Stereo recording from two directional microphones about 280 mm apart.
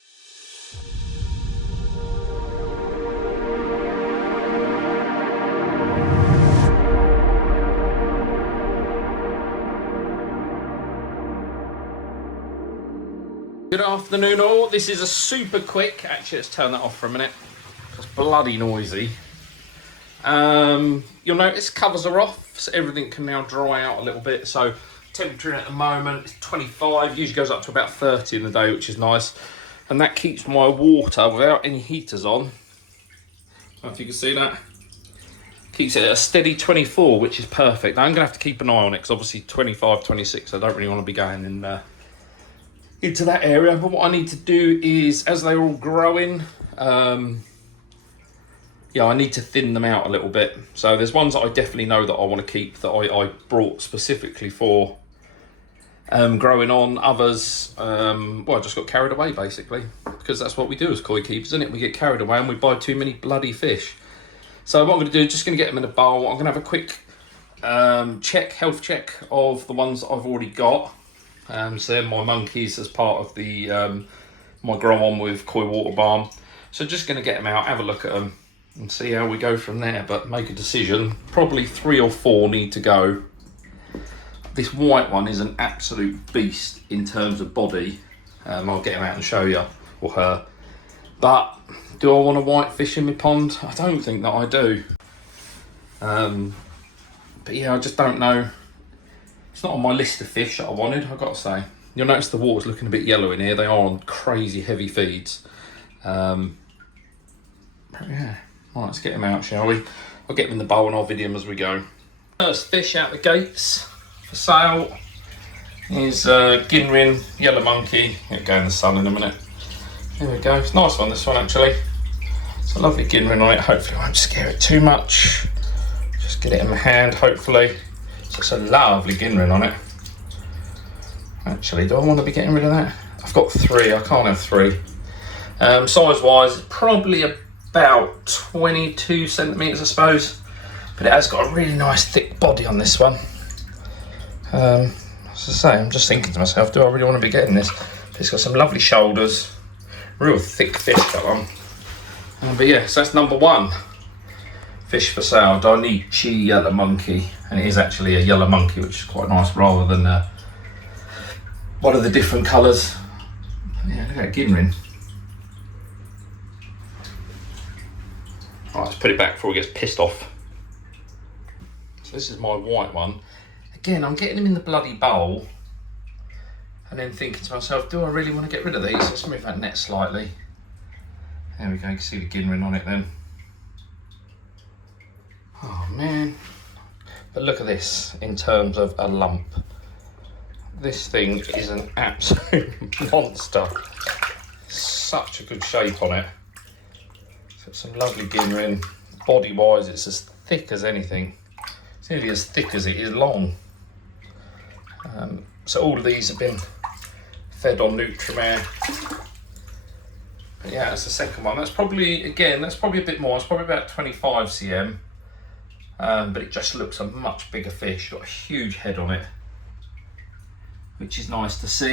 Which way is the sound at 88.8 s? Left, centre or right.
Centre.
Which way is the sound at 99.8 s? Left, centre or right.
Centre.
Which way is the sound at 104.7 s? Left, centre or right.
Left.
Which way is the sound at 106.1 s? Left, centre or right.
Centre.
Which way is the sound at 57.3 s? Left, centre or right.
Left.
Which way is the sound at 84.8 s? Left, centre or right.
Centre.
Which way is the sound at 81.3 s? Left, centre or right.
Left.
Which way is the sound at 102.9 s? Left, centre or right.
Left.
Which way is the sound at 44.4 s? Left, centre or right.
Left.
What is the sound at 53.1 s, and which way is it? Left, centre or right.
Speech, left.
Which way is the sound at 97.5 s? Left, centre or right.
Centre.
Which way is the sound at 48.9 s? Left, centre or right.
Left.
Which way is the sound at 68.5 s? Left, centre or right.
Centre.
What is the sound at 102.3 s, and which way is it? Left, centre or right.
Speech, left.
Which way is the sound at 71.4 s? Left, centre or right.
Centre.